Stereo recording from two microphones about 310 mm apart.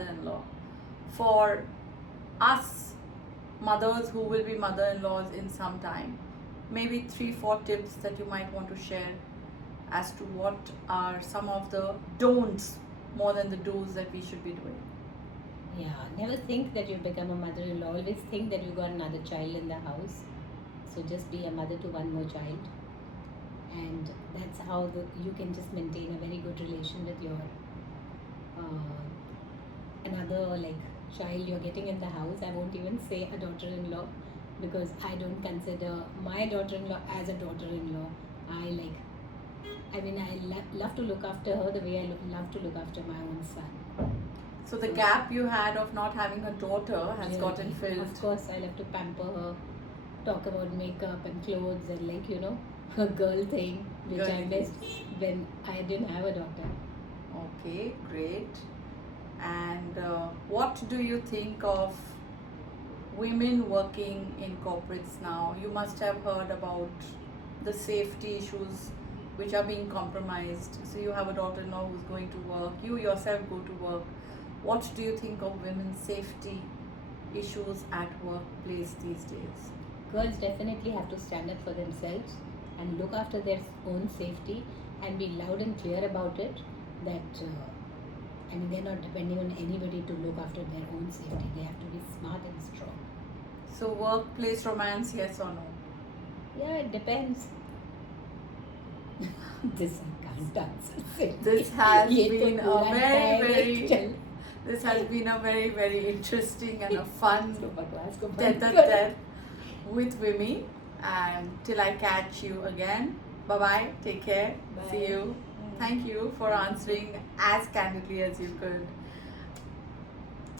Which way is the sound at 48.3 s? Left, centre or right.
Centre.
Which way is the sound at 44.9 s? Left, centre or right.
Centre.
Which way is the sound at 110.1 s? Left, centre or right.
Centre.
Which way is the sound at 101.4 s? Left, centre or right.
Centre.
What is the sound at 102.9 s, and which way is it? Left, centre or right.
A woman's voice, centre.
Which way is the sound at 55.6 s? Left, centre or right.
Centre.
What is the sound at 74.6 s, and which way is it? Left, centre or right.
A woman's voice, centre.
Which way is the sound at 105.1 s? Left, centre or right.
Centre.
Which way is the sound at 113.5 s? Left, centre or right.
Centre.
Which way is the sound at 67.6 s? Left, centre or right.
Centre.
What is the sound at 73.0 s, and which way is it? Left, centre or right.
A woman's voice, centre.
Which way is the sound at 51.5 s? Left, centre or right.
Centre.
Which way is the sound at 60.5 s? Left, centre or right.
Centre.